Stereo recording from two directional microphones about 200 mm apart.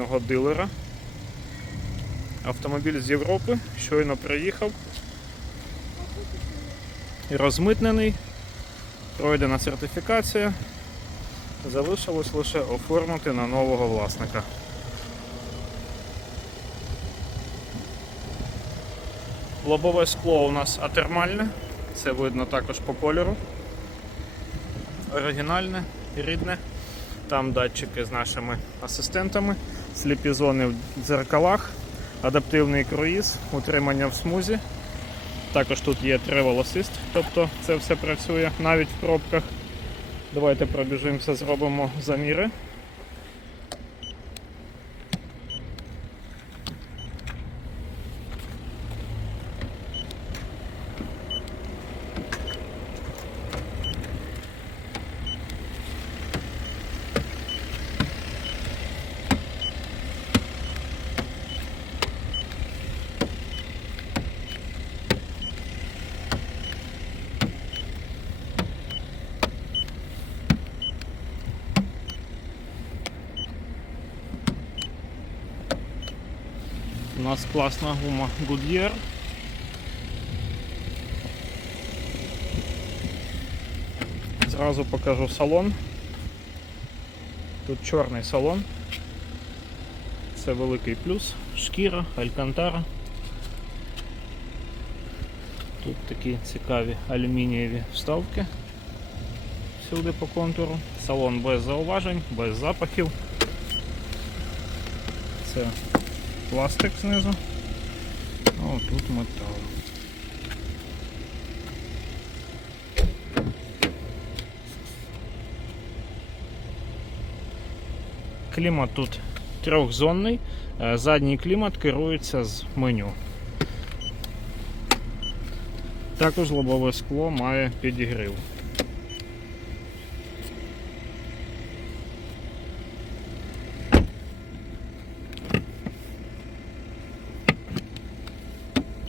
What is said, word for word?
дилера. Автомобіль з Європи, щойно приїхав. Розмитнений, пройдена сертифікація. Залишилось лише оформити на нового власника. Лобове скло у нас атермальне, це видно також по кольору. Оригінальне, рідне. Там датчики з нашими асистентами, сліпі зони в дзеркалах, адаптивний круїз, утримання в смузі. Також тут є Travel Assist, тобто це все працює навіть в пробках. Давайте пробіжимося, зробимо заміри. У нас класна гума Goodyear. Зразу покажу салон. Тут чорний салон. Це великий плюс. Шкіра, алькантара. Тут такі цікаві алюмінієві вставки всюди по контуру. Салон без зауважень, без запахів. Це пластик знизу, а тут метал. Клімат тут трьохзонний, задній клімат керується з меню. Також лобове скло має підігрів.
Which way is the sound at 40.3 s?
20° right (ahead or behind).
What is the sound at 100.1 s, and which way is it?
Speech, 10° left (ahead or behind).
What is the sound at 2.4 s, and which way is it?
Speech, centre (ahead or behind).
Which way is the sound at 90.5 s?
Centre (ahead or behind).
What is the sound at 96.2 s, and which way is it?
Speech, 5° left (ahead or behind).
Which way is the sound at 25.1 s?
5° left (ahead or behind).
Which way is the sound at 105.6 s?
30° left (ahead or behind).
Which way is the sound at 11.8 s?
5° left (ahead or behind).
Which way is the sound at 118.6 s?
Centre (ahead or behind).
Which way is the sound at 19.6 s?
5° left (ahead or behind).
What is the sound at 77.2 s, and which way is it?
Speech, centre (ahead or behind).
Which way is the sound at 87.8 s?
5° left (ahead or behind).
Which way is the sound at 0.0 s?
Centre (ahead or behind).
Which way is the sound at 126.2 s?
10° left (ahead or behind).